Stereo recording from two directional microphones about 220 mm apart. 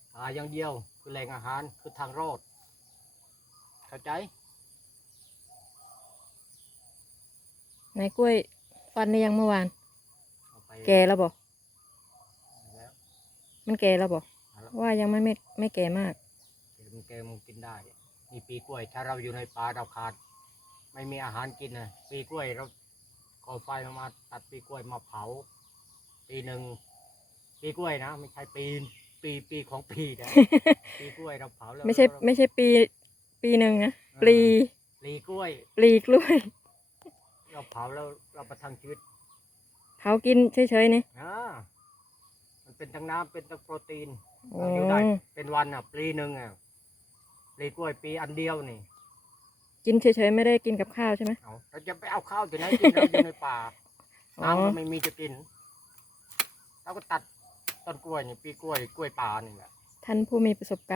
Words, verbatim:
หาอย่างเดียวคือแหล่งอาหารคือทางรอดเข้าใจนายกล้วยฟันได้ยังเมื่อวานแก่แล้วบ่มันแก่แล้วบ่ว่ายังไม่ไม่ไม่แก่มากมันแก่มันกินได้มีปีกล้วยถ้าเราอยู่ในป่าเราขาดไม่มีอาหารกินนะปีกล้วยเราก่อไฟมาตัดปีกล้วยมาเผาปีหนึ่งปีกล้วยนะไม่ใช่ปีปีปีของปีนะปีกล้วยเราเผาแล้วไม่ใช่ไม่ใช่ปีปีหนึ่งนะปลีปลีกล้วยปลีกล้วยเราเผาแล้วเราประทังชีวิตเผากินเฉยๆนี่อ่ามันเป็นทั้งน้ำเป็นทั้งโปรตีนเราอยู่ได้เป็นวันอ่ะปลีหนึ่งอ่ะปลีกล้วยปีอันเดียวนี่กินเฉยๆไม่ได้กินกับข้าวใช่ไหมเราจะไปเอาข้าวที่ไหนกินเราอยู่ในป่าน้ำก็ไม่มีจะกินเราก็ตัดต้นกล้วยนี่ปีกล้วยกล้วยป่านี่แหละท่านผู้มีประสบการณ์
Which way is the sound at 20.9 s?
15° left (ahead or behind).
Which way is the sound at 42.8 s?
10° left (ahead or behind).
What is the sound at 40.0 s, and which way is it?
Speech, 10° left (ahead or behind).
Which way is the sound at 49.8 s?
10° left (ahead or behind).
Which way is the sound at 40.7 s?
10° left (ahead or behind).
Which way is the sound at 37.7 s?
10° left (ahead or behind).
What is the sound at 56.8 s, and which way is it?
Speech, 10° left (ahead or behind).